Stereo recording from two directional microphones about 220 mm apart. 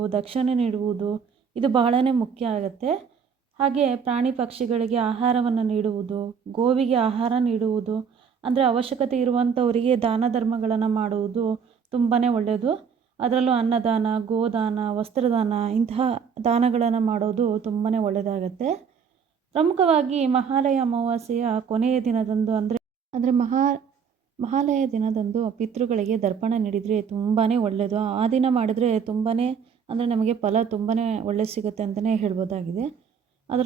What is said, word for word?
ದಕ್ಷಿಣೆ ನೀಡುವುದು ಇದು ಬಹಳನೇ ಮುಖ್ಯ ಆಗುತ್ತೆ. ಹಾಗೆ ಪ್ರಾಣಿ ಪಕ್ಷಿಗಳಿಗೆ ಆಹಾರವನ್ನು ನೀಡುವುದು, ಗೋವಿಗೆ ಆಹಾರ ನೀಡುವುದು, ಅಂದರೆ ಅವಶ್ಯಕತೆ ಇರುವಂಥವರಿಗೆ ದಾನ ಧರ್ಮಗಳನ್ನು ಮಾಡುವುದು ತುಂಬಾ ಒಳ್ಳೆಯದು. ಅದರಲ್ಲೂ ಅನ್ನದಾನ, ಗೋದಾನ, ವಸ್ತ್ರದಾನ ಇಂತಹ ದಾನಗಳನ್ನು ಮಾಡೋದು ತುಂಬಾ ಒಳ್ಳೆಯದಾಗತ್ತೆ. ಪ್ರಮುಖವಾಗಿ ಮಹಾಲಯ ಅಮಾವಾಸ್ಯೆಯ ಕೊನೆಯ ದಿನದಂದು ಅಂದರೆ ಅಂದರೆ ಮಹಾ ಮಹಾಲಯ ದಿನದಂದು ಪಿತೃಗಳಿಗೆ ದರ್ಪಣ ನೀಡಿದರೆ ತುಂಬಾ ಒಳ್ಳೆಯದು. ಆ ದಿನ ಮಾಡಿದರೆ ತುಂಬಾ ಅಂದರೆ ನಮಗೆ ಫಲ ತುಂಬಾ ಒಳ್ಳೆ ಸಿಗುತ್ತೆ ಅಂತಲೇ ಹೇಳ್ಬೋದಾಗಿದೆ. ಅದರ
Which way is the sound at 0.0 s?
25° right (ahead or behind).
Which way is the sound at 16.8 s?
30° right (ahead or behind).